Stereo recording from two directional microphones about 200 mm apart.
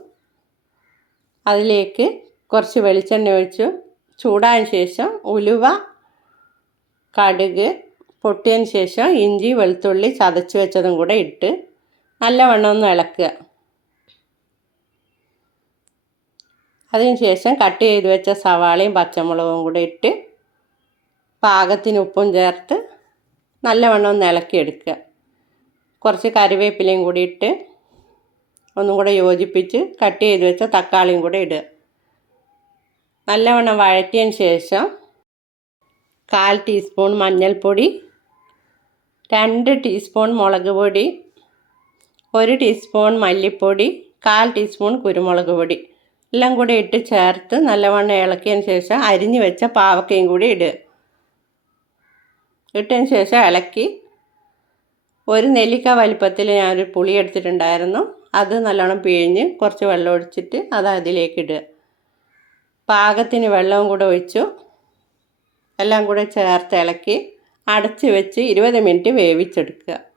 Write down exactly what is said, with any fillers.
അതിലേക്ക് കുറച്ച് വെളിച്ചെണ്ണ ഒഴിച്ചു. ചൂടായ ശേഷം ഉലുവ, കടുക് പൊട്ടിയതിന് ശേഷം ഇഞ്ചി വെളുത്തുള്ളി ചതച്ച് വെച്ചതും കൂടെ ഇട്ട് നല്ലവണ്ണം ഒന്ന് ഇളക്കുക. അതിന് ശേഷം കട്ട് ചെയ്ത് വെച്ച സവാളയും പച്ചമുളകും കൂടെ ഇട്ട് പാകത്തിന് ഉപ്പും ചേർത്ത് നല്ലവണ്ണം ഒന്ന് ഇളക്കിയെടുക്കുക. കുറച്ച് കറിവേപ്പിലയും കൂടി ഇട്ട് ഒന്നും കൂടെ യോജിപ്പിച്ച് കട്ട് ചെയ്ത് വെച്ച തക്കാളിയും കൂടെ ഇടുക. നല്ലവണ്ണം വഴറ്റിയതിന് ശേഷം കാൽ ടീസ്പൂൺ മഞ്ഞൾപ്പൊടി, രണ്ട് ടീസ്പൂൺ മുളക് പൊടി, ഒരു ടീസ്പൂൺ മല്ലിപ്പൊടി, കാൽ ടീസ്പൂൺ കുരുമുളക് പൊടി എല്ലാം കൂടി ഇട്ട് ചേർത്ത് നല്ലവണ്ണം ഇളക്കിയതിന് ശേഷം അരിഞ്ഞ് വെച്ച പാവക്കയും കൂടി ഇടുക. ഇട്ടതിന് ശേഷം ഇളക്കി ഒരു നെല്ലിക്ക വലിപ്പത്തിൽ ഞാനൊരു പുളി എടുത്തിട്ടുണ്ടായിരുന്നു. അത് നല്ലോണം പിഴിഞ്ഞ് കുറച്ച് വെള്ളം ഒഴിച്ചിട്ട് അത് അതിലേക്ക് ഇടുക. പാകത്തിന് വെള്ളവും കൂടെ ഒഴിച്ചു എല്ലാം കൂടെ ചേർത്ത് ഇളക്കി അടച്ച് വെച്ച് ഇരുപത് മിനിറ്റ് വേവിച്ചെടുക്കുക.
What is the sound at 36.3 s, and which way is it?
A woman's voice, 30° right (ahead or behind).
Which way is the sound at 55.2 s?
25° right (ahead or behind).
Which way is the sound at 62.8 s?
25° right (ahead or behind).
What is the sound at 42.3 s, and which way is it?
Speech, 30° right (ahead or behind).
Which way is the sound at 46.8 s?
25° right (ahead or behind).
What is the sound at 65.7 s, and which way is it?
Speech, 20° right (ahead or behind).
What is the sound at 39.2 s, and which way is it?
Speech, 25° right (ahead or behind).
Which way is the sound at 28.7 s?
25° right (ahead or behind).